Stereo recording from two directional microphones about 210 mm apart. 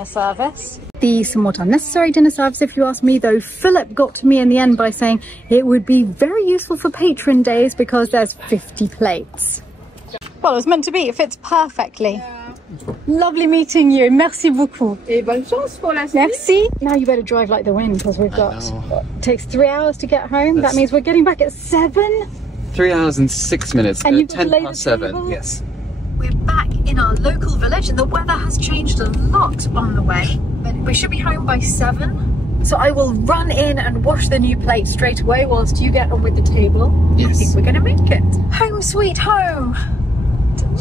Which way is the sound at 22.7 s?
Centre (ahead or behind).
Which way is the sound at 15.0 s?
5° right (ahead or behind).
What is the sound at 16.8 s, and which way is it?
A woman's voice, 15° left (ahead or behind).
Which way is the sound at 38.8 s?
10° right (ahead or behind).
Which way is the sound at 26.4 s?
Centre (ahead or behind).